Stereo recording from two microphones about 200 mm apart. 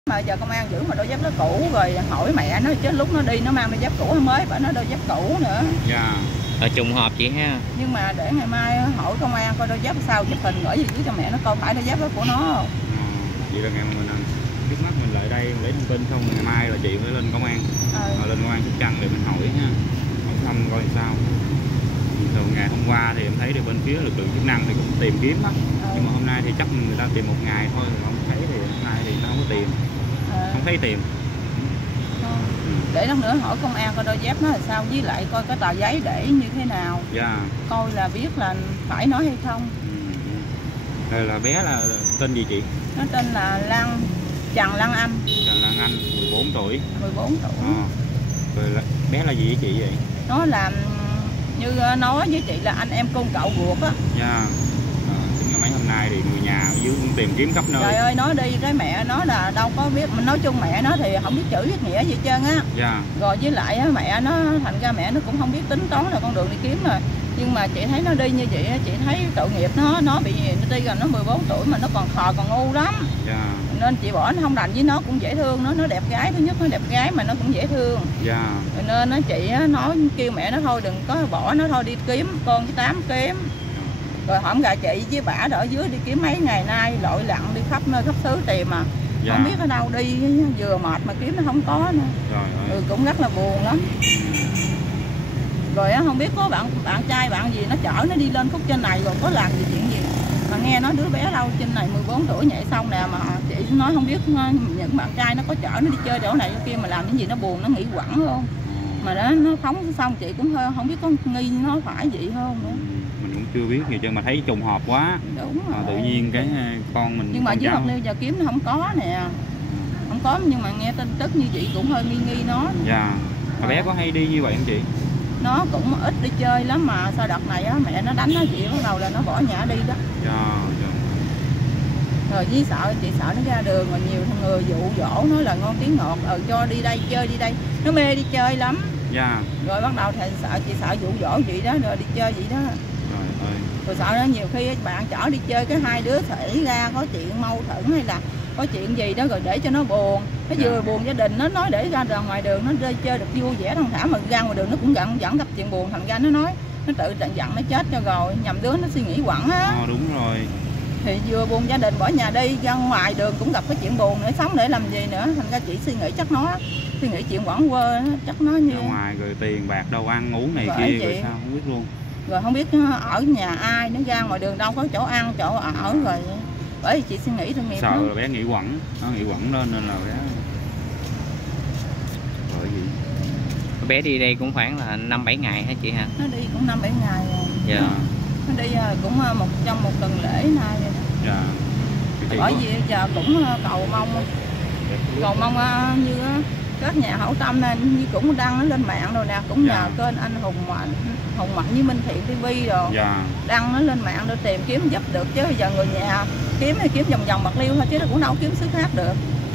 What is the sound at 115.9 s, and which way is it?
Speech, 70° left (ahead or behind).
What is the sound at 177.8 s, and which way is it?
Speech, 65° left (ahead or behind).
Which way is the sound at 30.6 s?
65° left (ahead or behind).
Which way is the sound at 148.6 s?
5° left (ahead or behind).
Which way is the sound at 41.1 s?
60° left (ahead or behind).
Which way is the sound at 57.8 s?
10° left (ahead or behind).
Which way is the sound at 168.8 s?
60° left (ahead or behind).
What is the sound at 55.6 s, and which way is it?
Speech, 60° left (ahead or behind).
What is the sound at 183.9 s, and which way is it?
Speech, 30° left (ahead or behind).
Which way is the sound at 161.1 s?
10° left (ahead or behind).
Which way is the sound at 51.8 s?
5° left (ahead or behind).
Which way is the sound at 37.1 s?
60° left (ahead or behind).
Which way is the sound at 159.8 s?
65° left (ahead or behind).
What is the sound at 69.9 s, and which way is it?
Vehicle, 5° left (ahead or behind).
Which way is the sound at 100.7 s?
10° left (ahead or behind).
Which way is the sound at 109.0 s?
5° left (ahead or behind).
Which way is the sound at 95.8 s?
10° left (ahead or behind).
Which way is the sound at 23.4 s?
60° left (ahead or behind).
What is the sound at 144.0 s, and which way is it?
Speech, 10° left (ahead or behind).